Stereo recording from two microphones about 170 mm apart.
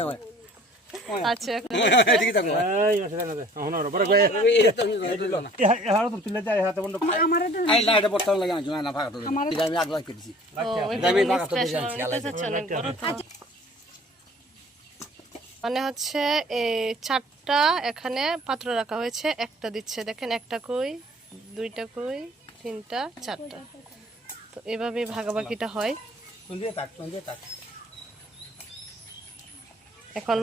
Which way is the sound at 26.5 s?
35° left (ahead or behind).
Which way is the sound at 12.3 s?
45° right (ahead or behind).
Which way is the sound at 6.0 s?
Centre (ahead or behind).